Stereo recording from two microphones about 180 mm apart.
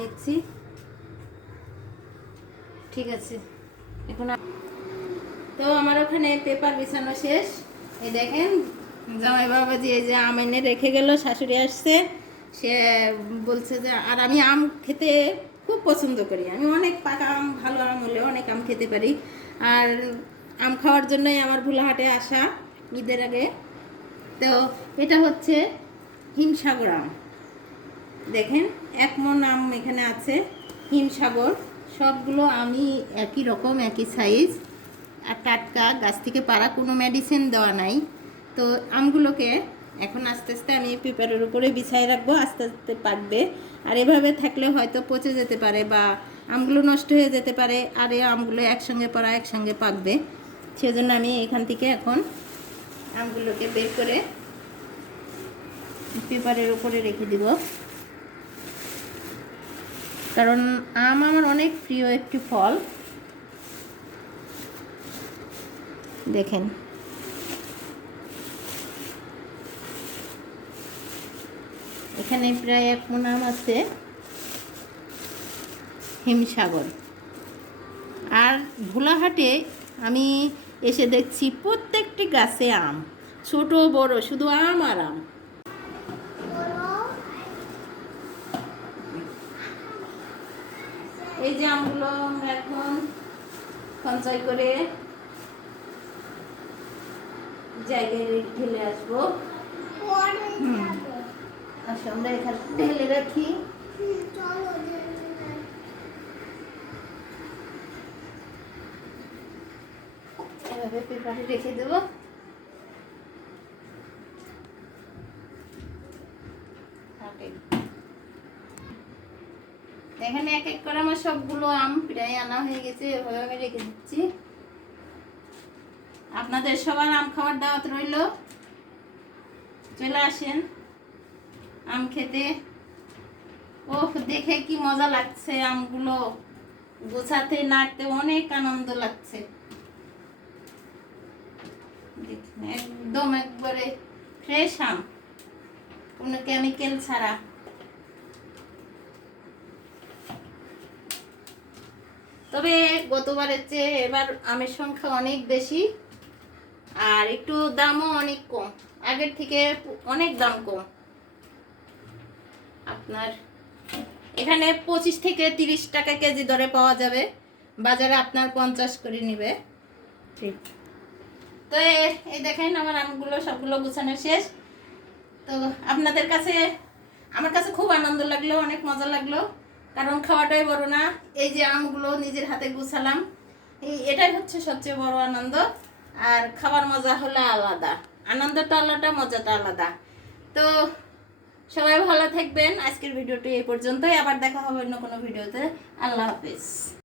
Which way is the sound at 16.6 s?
20° right (ahead or behind).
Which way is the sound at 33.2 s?
50° right (ahead or behind).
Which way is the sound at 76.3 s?
45° right (ahead or behind).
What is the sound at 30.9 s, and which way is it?
A woman's voice, 35° right (ahead or behind).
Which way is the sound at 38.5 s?
60° right (ahead or behind).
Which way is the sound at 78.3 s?
45° right (ahead or behind).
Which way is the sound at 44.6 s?
45° right (ahead or behind).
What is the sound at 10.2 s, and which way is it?
A woman's voice, 40° right (ahead or behind).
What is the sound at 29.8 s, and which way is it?
A woman's voice, 45° right (ahead or behind).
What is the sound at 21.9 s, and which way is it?
A woman's voice, 45° right (ahead or behind).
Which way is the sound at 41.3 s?
35° right (ahead or behind).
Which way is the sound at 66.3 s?
45° right (ahead or behind).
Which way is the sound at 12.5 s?
50° right (ahead or behind).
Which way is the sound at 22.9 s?
60° right (ahead or behind).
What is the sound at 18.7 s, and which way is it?
A woman's voice, 60° right (ahead or behind).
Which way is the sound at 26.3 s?
55° right (ahead or behind).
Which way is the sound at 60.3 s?
60° right (ahead or behind).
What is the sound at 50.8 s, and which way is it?
A woman's voice, 40° right (ahead or behind).